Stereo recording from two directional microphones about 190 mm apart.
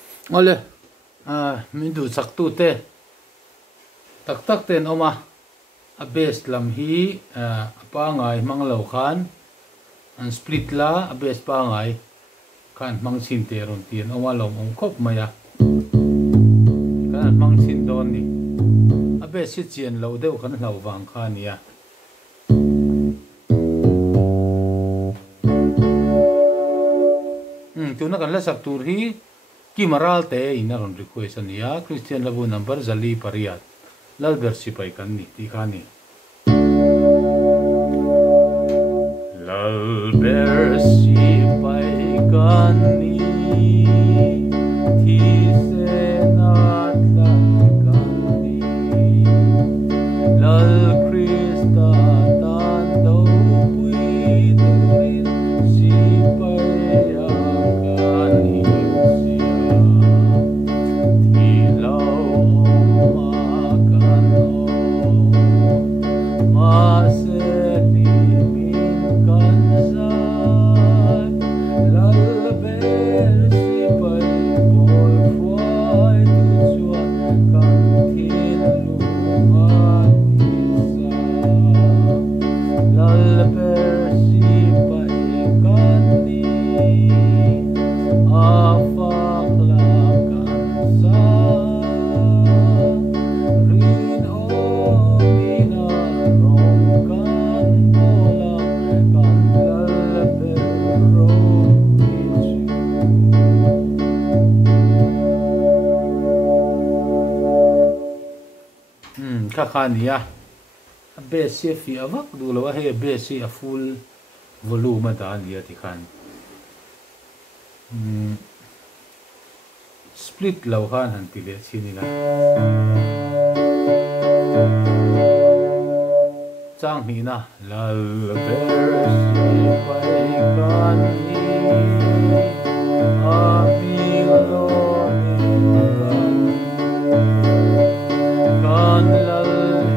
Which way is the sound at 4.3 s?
5° left (ahead or behind).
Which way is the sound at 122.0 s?
25° right (ahead or behind).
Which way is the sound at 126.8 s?
10° left (ahead or behind).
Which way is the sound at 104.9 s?
30° right (ahead or behind).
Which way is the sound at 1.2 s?
10° left (ahead or behind).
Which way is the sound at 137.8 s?
25° right (ahead or behind).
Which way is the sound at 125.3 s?
25° right (ahead or behind).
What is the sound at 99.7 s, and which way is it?
Music, 15° left (ahead or behind).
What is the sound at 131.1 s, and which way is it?
Music, 25° right (ahead or behind).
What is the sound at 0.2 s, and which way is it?
Speech, 15° right (ahead or behind).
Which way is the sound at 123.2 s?
20° right (ahead or behind).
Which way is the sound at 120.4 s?
5° left (ahead or behind).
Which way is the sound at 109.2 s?
5° left (ahead or behind).